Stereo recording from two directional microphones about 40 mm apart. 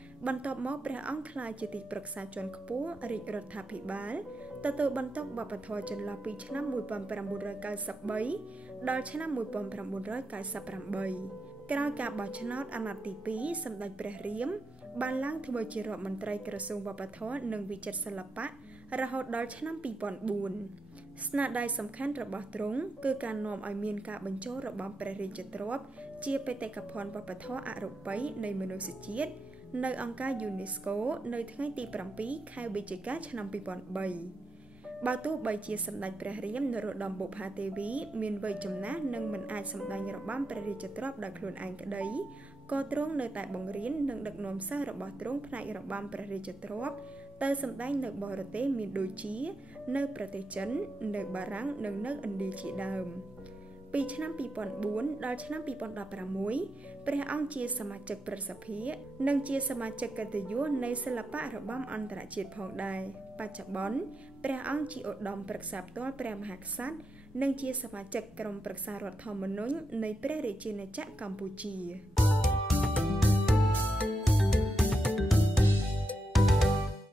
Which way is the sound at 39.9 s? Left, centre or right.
Right.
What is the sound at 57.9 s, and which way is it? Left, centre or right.
A woman's voice, right.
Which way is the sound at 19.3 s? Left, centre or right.
Right.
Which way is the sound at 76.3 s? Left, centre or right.
Centre.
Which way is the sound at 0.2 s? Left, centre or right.
Right.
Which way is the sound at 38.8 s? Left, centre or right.
Right.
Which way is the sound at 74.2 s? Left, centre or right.
Centre.